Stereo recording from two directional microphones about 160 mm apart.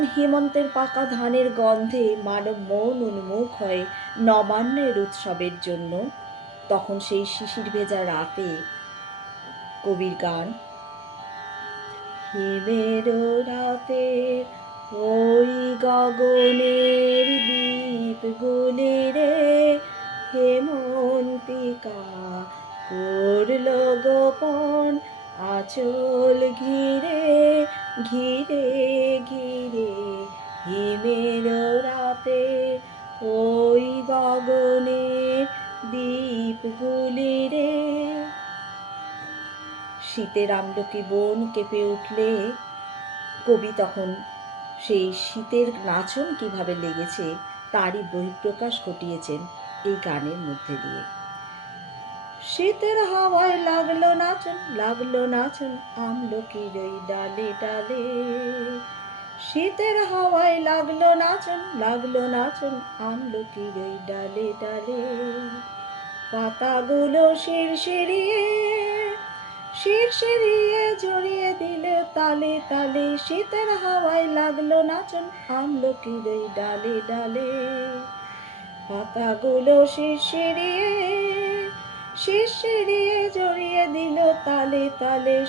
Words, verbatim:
হেমন্তের পাকা ধানের গন্ধে মানব মন উন্মুখ হয় নবান্নের উৎসবের জন্য। তখন সেই শিশির ভেজা রাতে কবির গান, হিমের রাতে ওই গগনের দ্বীপগুলি রে হেমন্তিকা করল গোপন আঁচল ঘিরে ঘিরে ঘিরে। হিমের রাতে ওই গগনের দ্বীপগুলি রে। শীতের আমলকি বন কেঁপে উঠলে কবি তখন সেই শীতের নাচন কিভাবে লেগেছে তারই বহিঃপ্রকাশ ঘটিয়েছেন এই গানের মধ্যে দিয়ে। শীতের হাওয়ায় লাগলো নাচন, লাগলো নাচন আমলকির ওই ডালে ডালে। শীতের হাওয়ায় লাগলো নাচন, লাগলো নাচন আমলকির ওই ডালে ডালে। পাতাগুলো শিরশিরিয়ে শিরশিরিয়ে জড়িয়ে দিল তালে তালে। শীতের হাওয়ায় লাগলো নাচন আমলকির ওই ডালে ডালে। পাতাগুলো শিরশিরিয়ে শিরশিরিয়ে জড়িয়ে দিল তালে তালে।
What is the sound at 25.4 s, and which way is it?
Music, 45° right (ahead or behind).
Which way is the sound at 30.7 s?
35° right (ahead or behind).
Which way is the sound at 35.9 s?
40° right (ahead or behind).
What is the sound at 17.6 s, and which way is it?
Music, 45° right (ahead or behind).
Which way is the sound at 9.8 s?
40° right (ahead or behind).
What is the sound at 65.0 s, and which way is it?
Carnatic music, 35° right (ahead or behind).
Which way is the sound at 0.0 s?
40° right (ahead or behind).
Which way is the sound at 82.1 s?
40° right (ahead or behind).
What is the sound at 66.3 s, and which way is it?
Child singing, 40° right (ahead or behind).